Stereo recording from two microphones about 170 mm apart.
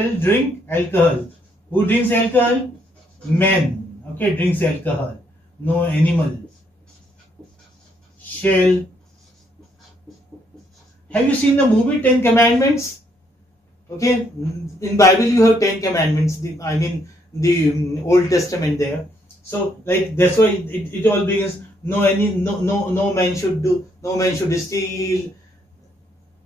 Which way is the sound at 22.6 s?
15° left (ahead or behind).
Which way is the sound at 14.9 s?
15° left (ahead or behind).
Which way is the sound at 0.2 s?
15° left (ahead or behind).